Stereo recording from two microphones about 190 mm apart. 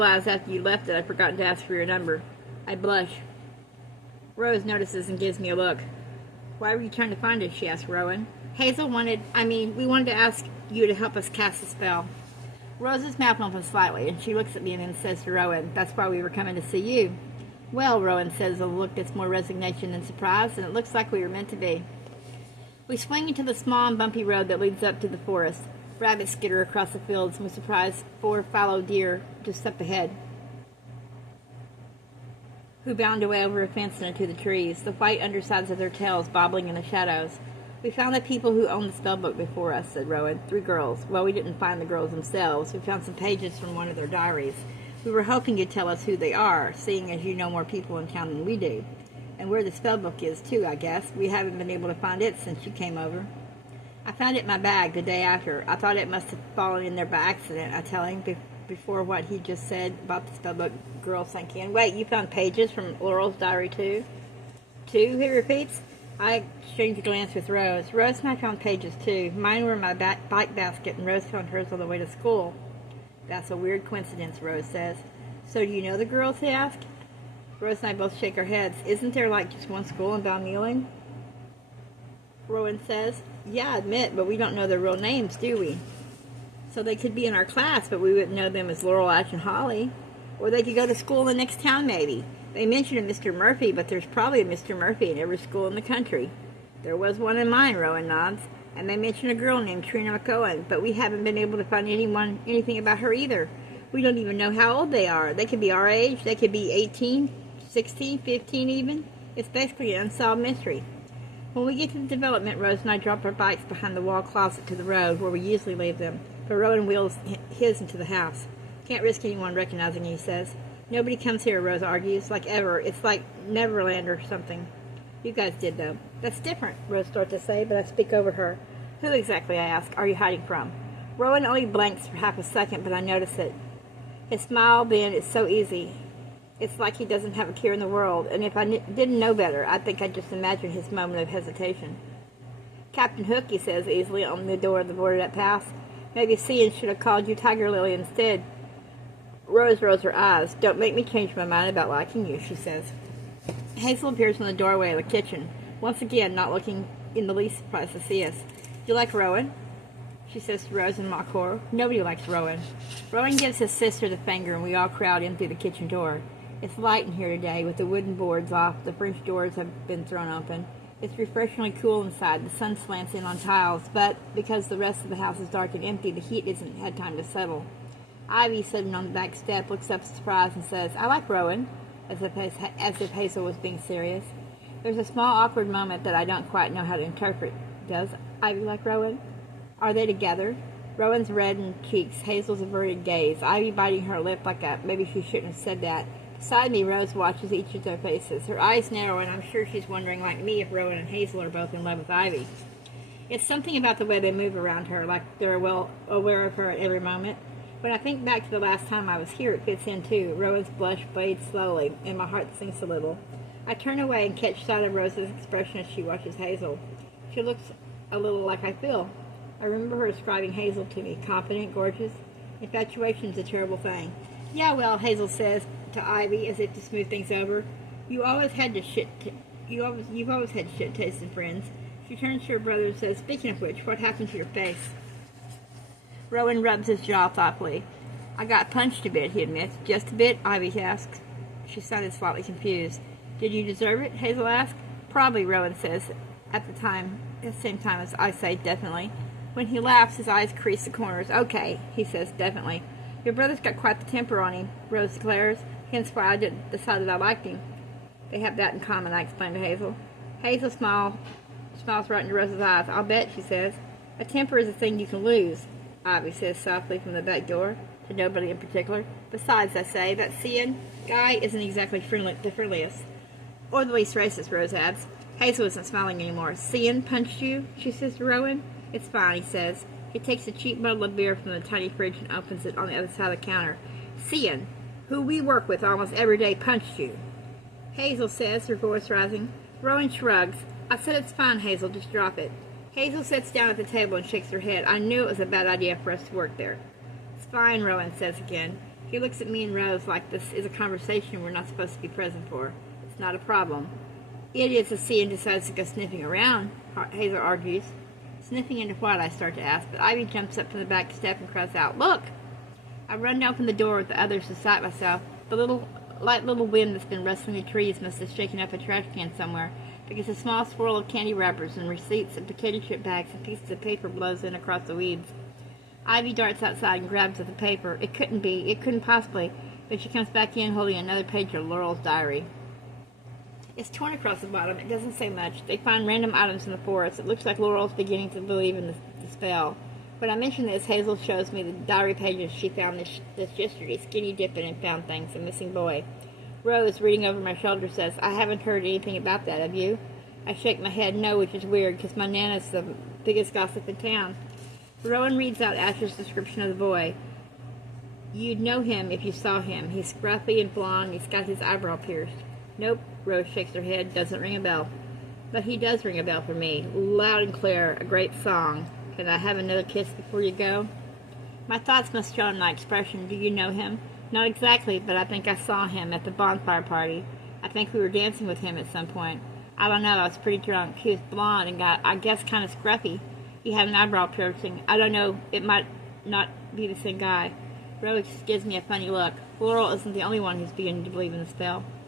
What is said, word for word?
After you left it, I forgot to ask for your number. I blush. Rose notices and gives me a look. Why were you trying to find us? She asked Rowan. Hazel wanted, I mean, we wanted to ask you to help us cast a spell. Rose's mouth opens slightly, and she looks at me and then says to Rowan, that's why we were coming to see you. Well, Rowan says with a look that's more resignation than surprise, and it looks like we were meant to be. We swing into the small and bumpy road that leads up to the forest. Rabbits skitter across the fields, and we surprise four fallow deer just up ahead, who bound away over a fence and into the trees, the white undersides of their tails bobbling in the shadows. We found the people who owned the spellbook before us, said Rowan. Three girls. Well, we didn't find the girls themselves. We found some pages from one of their diaries. We were hoping you'd tell us who they are, seeing as you know more people in town than we do. And where the spellbook is, too, I guess. We haven't been able to find it since you came over. I found it in my bag the day after. I thought it must have fallen in there by accident, I tell him, be before what he just said about the spellbook girl sank in. Wait, you found pages from Laurel's diary, too? Two, he repeats. I exchanged a glance with Rose. Rose and I found pages, too. Mine were in my ba bike basket, and Rose found hers on the way to school. That's a weird coincidence, Rose says. So do you know the girls, he asked? Rose and I both shake our heads. Isn't there, like, just one school in Balmulling? Rowan says, yeah, I admit, but we don't know their real names, do we? So they could be in our class, but we wouldn't know them as Laurel, Ash, and Holly. Or they could go to school in the next town, maybe. They mentioned a Mister Murphy, but there's probably a Mister Murphy in every school in the country. There was one in mine, Rowan nods. And they mentioned a girl named Trina McCohen, but we haven't been able to find anyone anything about her either. We don't even know how old they are. They could be our age. They could be eighteen, sixteen, fifteen even. It's basically an unsolved mystery. When we get to the development, Rose and I drop our bikes behind the wall closet to the road where we usually leave them, but Rowan wheels his into the house. Can't risk anyone recognizing, he says. Nobody comes here, Rose argues, like ever. It's like Neverland or something. You guys did, though. That's different, Rose starts to say, but I speak over her. Who exactly, I ask, are you hiding from? Rowan only blanks for half a second, but I notice it. His smile, then, is so easy. It's like he doesn't have a care in the world, and if I n didn't know better, I think I'd just imagine his moment of hesitation. Captain Hook, he says easily, on the door of the boarded-up house. Maybe Cian should have called you Tiger Lily instead. Rose rolls her eyes. Don't make me change my mind about liking you, she says. Hazel appears in the doorway of the kitchen, once again not looking in the least surprised to see us. Do you like Rowan? She says to Rose in mock horror. Nobody likes Rowan. Rowan gives his sister the finger, and we all crowd in through the kitchen door. It's light in here today, with the wooden boards off. The French doors have been thrown open. It's refreshingly cool inside. The sun slants in on tiles, but because the rest of the house is dark and empty, the heat hasn't had time to settle. Ivy, sitting on the back step, looks up in surprise and says, I like Rowan, as if, as if Hazel was being serious. There's a small awkward moment that I don't quite know how to interpret. Does Ivy like Rowan? Are they together? Rowan's red in cheeks, Hazel's averted gaze, Ivy biting her lip like a, maybe she shouldn't have said that. Beside me, Rose watches each of their faces. Her eyes narrow, and I'm sure she's wondering, like me, if Rowan and Hazel are both in love with Ivy. It's something about the way they move around her, like they're well aware of her at every moment. When I think back to the last time I was here, it fits in too. Roa's blush fades slowly, and my heart sinks a little. I turn away and catch sight of Rosa's expression as she watches Hazel. She looks a little like I feel. I remember her describing Hazel to me, confident, gorgeous. Infatuation's a terrible thing. Yeah, well, Hazel says to Ivy, as if to smooth things over. You always had to shit. T you always, you've always had shit taste in friends. She turns to her brother and says, "Speaking of which, what happened to your face?" Rowan rubs his jaw thoughtfully. "I got punched a bit," he admits. "Just a bit?" Ivy asks. She sounded slightly confused. "Did you deserve it?" Hazel asks. "Probably," Rowan says, at the time, at the same time as I say, "Definitely." When he laughs, his eyes crease the corners. "Okay," he says, "definitely." "Your brother's got quite the temper on him," Rose declares. "Hence why I didn't decide that I liked him." "They have that in common," I explained to Hazel. Hazel smile, smiles right into Rose's eyes. "I'll bet," she says. "A temper is a thing you can lose," Ivy says softly from the back door, to nobody in particular. "Besides," I say, "that Cian guy isn't exactly friendly, the friendliest." "Or the least racist," Rose adds. Hazel isn't smiling anymore. "Cian punched you?" she says to Rowan. "It's fine," he says. He takes a cheap bottle of beer from the tiny fridge and opens it on the other side of the counter. "Cian, who we work with almost every day, punched you." Hazel says, her voice rising. Rowan shrugs. "I said it's fine, Hazel, just drop it." Hazel sits down at the table and shakes her head. "I knew it was a bad idea for us to work there." "It's fine," Rowan says again. He looks at me and Rose like this is a conversation we're not supposed to be present for. "It's not a problem." "It is if Cian decides to go sniffing around," Hazel argues. "Sniffing into what?" I start to ask, but Ivy jumps up from the back step and cries out, "Look!" I run to open the door with the others to sight myself. The little, light little wind that's been rustling the trees must have shaken up a trash can somewhere, because a small swirl of candy wrappers and receipts and potato chip bags and pieces of paper blows in across the weeds. Ivy darts outside and grabs at the paper. It couldn't be, it couldn't possibly, but she comes back in holding another page of Laurel's diary. It's torn across the bottom. It doesn't say much. They find random items in the forest. It looks like Laurel's beginning to believe in the, the spell. When I mention this, Hazel shows me the diary pages she found this, this yesterday, skinny dipping and found things, a missing boy. Rose, reading over my shoulder, says, "I haven't heard anything about that, have you?" I shake my head no, which is weird, because my Nana's the biggest gossip in town. Rowan reads out Asher's description of the boy. "You'd know him if you saw him. He's scruffy and blonde. He's got his eyebrow pierced." "Nope," Rose shakes her head. "Doesn't ring a bell." "But he does ring a bell for me. Loud and clear. A great song. Can I have another kiss before you go?" My thoughts must show in my expression. "Do you know him?" "Not exactly, but I think I saw him at the bonfire party. I think we were dancing with him at some point. I don't know. I was pretty drunk. He was blonde and got, I guess, kind of scruffy. He had an eyebrow piercing. I don't know. It might not be the same guy." Rose gives me a funny look. Laurel isn't the only one who's beginning to believe in the spell.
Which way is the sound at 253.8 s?
30° left (ahead or behind).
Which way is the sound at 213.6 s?
30° left (ahead or behind).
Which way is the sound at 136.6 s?
25° left (ahead or behind).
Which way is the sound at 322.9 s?
25° left (ahead or behind).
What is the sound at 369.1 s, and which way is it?
A woman's voice, 25° left (ahead or behind).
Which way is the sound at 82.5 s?
30° left (ahead or behind).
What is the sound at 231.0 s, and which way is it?
Speech, 35° left (ahead or behind).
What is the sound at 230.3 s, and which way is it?
A woman's voice, 35° left (ahead or behind).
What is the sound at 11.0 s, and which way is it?
A woman's voice, 25° left (ahead or behind).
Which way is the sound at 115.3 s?
30° left (ahead or behind).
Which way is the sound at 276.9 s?
25° left (ahead or behind).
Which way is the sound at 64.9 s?
30° left (ahead or behind).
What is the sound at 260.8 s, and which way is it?
A woman's voice, 25° left (ahead or behind).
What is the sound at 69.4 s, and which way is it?
A woman's voice, 35° left (ahead or behind).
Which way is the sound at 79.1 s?
30° left (ahead or behind).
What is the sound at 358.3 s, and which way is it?
A woman's voice, 25° left (ahead or behind).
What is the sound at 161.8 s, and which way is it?
A woman's voice, 30° left (ahead or behind).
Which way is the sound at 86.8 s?
30° left (ahead or behind).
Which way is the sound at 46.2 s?
30° left (ahead or behind).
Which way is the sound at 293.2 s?
35° left (ahead or behind).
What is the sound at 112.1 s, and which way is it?
Speech, 25° left (ahead or behind).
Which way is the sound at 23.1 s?
25° left (ahead or behind).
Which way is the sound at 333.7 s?
35° left (ahead or behind).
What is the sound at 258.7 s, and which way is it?
A woman's voice, 30° left (ahead or behind).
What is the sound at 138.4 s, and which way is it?
A woman's voice, 25° left (ahead or behind).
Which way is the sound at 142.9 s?
25° left (ahead or behind).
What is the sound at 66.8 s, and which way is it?
A woman's voice, 30° left (ahead or behind).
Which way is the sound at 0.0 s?
25° left (ahead or behind).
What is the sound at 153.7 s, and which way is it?
A woman's voice, 30° left (ahead or behind).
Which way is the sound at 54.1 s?
30° left (ahead or behind).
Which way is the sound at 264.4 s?
25° left (ahead or behind).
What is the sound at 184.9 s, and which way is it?
A woman's voice, 25° left (ahead or behind).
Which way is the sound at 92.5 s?
30° left (ahead or behind).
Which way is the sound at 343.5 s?
30° left (ahead or behind).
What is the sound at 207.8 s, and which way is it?
A woman's voice, 35° left (ahead or behind).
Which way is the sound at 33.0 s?
25° left (ahead or behind).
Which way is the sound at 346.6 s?
25° left (ahead or behind).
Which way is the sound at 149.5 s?
25° left (ahead or behind).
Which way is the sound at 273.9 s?
30° left (ahead or behind).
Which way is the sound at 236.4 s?
30° left (ahead or behind).